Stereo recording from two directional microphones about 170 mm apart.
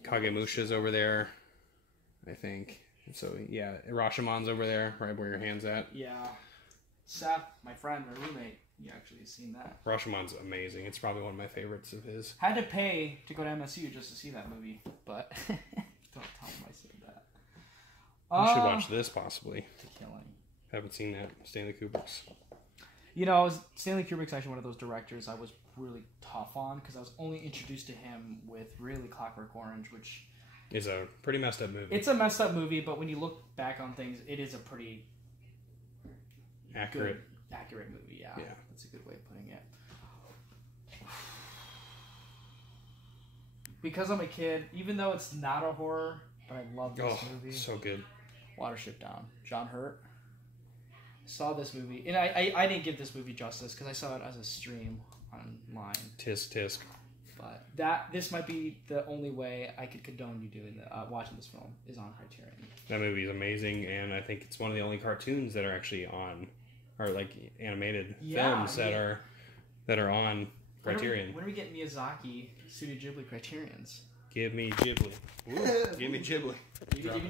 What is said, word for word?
Kagemusha's over there, I think. So, yeah, Rashimon's over there, right where your hand's at. Yeah. Seth, my friend, my roommate, he actually has seen that. Rashimon's amazing. It's probably one of my favorites of his. Had to pay to go to M S U just to see that movie, but don't tell him I said that. You uh, should watch this, possibly. To kill him. Haven't seen that. Stanley Kubrick's. You know, Stanley Kubrick's actually one of those directors I was really tough on because I was only introduced to him with really Clockwork Orange, which is a pretty messed up movie. It's a messed up movie, but when you look back on things, it is a pretty accurate, good, accurate movie. Yeah, yeah, that's a good way of putting it. Because I'm a kid, even though it's not a horror, but I love this oh, movie. So good. Watership Down. John Hurt. Saw this movie, and I, I, I didn't give this movie justice because I saw it as a stream online. Tisk tisk. But that this might be the only way I could condone you doing the, uh, watching this film is on Criterion. That movie is amazing, and I think it's one of the only cartoons that are actually on, or like animated yeah, films that yeah. are that are on Criterion. When do we, when do we get Miyazaki Studio Ghibli Criterions? Give me Ghibli. Ooh, give me Ghibli. Give me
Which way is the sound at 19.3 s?
65° left (ahead or behind).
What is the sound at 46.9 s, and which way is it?
Speech, 70° left (ahead or behind).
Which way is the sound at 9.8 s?
65° left (ahead or behind).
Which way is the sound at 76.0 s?
10° left (ahead or behind).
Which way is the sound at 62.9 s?
65° left (ahead or behind).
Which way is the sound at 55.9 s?
60° left (ahead or behind).